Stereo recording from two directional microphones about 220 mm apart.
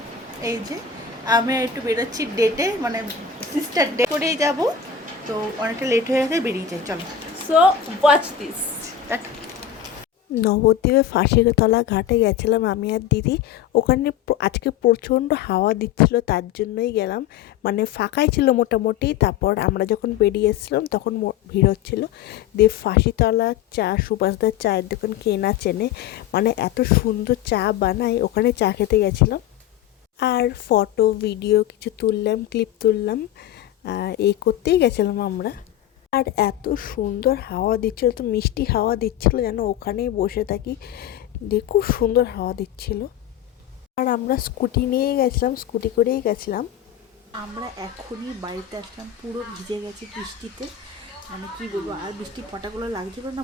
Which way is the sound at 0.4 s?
15° right (ahead or behind).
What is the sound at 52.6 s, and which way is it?
Speech, 20° right (ahead or behind).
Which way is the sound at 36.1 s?
45° left (ahead or behind).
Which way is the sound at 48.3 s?
15° right (ahead or behind).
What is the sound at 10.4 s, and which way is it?
A woman's voice, 45° left (ahead or behind).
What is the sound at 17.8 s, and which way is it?
Speech, 45° left (ahead or behind).